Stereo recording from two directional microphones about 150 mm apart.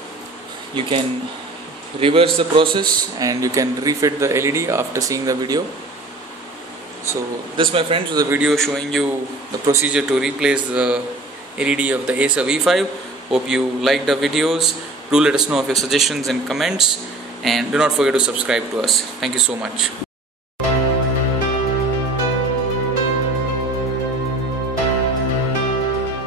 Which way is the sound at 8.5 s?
5° left (ahead or behind).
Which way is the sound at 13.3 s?
5° right (ahead or behind).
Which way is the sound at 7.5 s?
35° right (ahead or behind).